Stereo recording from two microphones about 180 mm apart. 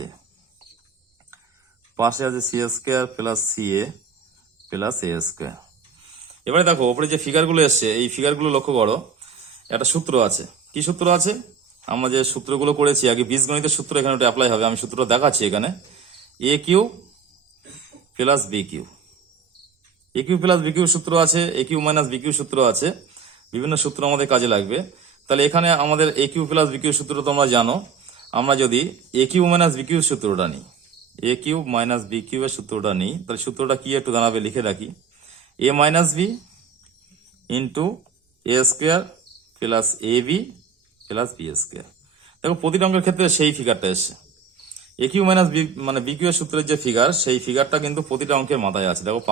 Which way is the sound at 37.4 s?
30° right (ahead or behind).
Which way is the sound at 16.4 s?
30° right (ahead or behind).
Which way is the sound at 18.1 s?
35° right (ahead or behind).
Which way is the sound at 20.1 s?
30° right (ahead or behind).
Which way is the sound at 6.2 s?
35° right (ahead or behind).